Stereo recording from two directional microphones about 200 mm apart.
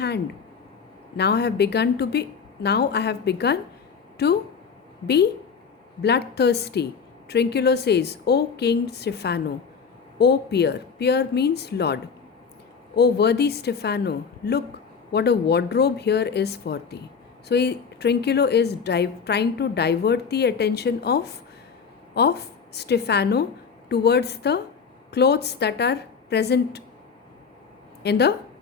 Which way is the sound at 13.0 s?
55° left (ahead or behind).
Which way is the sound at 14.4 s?
55° left (ahead or behind).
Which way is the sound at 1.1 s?
55° left (ahead or behind).